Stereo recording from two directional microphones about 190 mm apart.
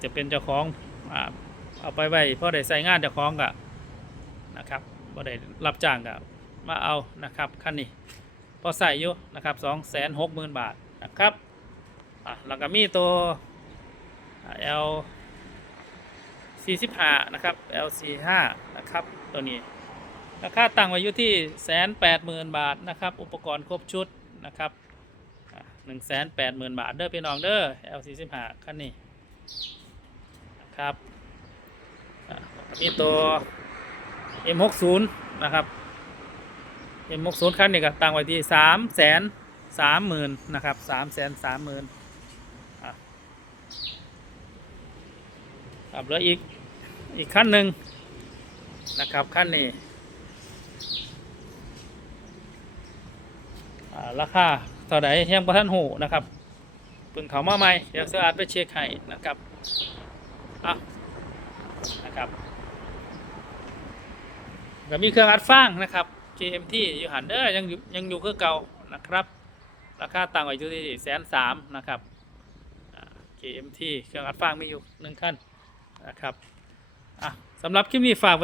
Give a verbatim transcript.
จะเป็นเจ้าของอ่าเอาไปไว้พอได้ใส่งานเจ้าของก็นะครับพอได้รับจ้างก็มาเอานะครับคันนี้พอใส่อยู่นะครับ สองแสนหกหมื่น บาทนะครับอ่ะแล้วก็มีตัว แอล สี่สิบห้า นะครับ แอล สี่สิบห้า นะครับตัวนี้ราคาตั้งไว้อยู่ที่ หนึ่งแสนแปดหมื่น บาทนะครับอุปกรณ์ครบชุดนะครับ หนึ่งแสนแปดหมื่น บาทเด้อพี่น้องเด้อ แอล สี่สิบห้า คันนี้นะครับมีตัว เอ็ม หกสิบ นะครับ เอ็ม หกสิบ คันนี้ก็ตั้งไว้ที่ สามแสนสามหมื่น นะครับ สามแสนสามหมื่น ครับเหลืออีกอีกขั้นหนึ่งนะครับขั้นนี้ราคาเท่าไหร่ยังประทันหูนะครับเพิ่งเขามาใหม่เดี๋ยวเสื้ออาร์ตไปเช็คให้นะครับอ่ะนะครับก็มีเครื่องอัดฟางนะครับ จี เอ็ม ที อยู่หันเด้อยังยังอยู่คือเก่านะครับราคาต่างกันอยู่ที่แสนสามนะครับ จี เอ็ม ที เครื่องอัดฟางมีอยู่หนึ่งขั้นนะครับอ่ะสำหรับคลิปนี้ฝาก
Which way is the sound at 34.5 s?
10° left (ahead or behind).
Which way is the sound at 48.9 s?
15° left (ahead or behind).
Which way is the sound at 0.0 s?
5° left (ahead or behind).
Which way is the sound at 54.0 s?
10° left (ahead or behind).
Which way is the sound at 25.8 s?
5° left (ahead or behind).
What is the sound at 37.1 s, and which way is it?
Speech, 10° left (ahead or behind).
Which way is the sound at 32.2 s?
25° left (ahead or behind).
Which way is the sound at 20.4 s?
10° left (ahead or behind).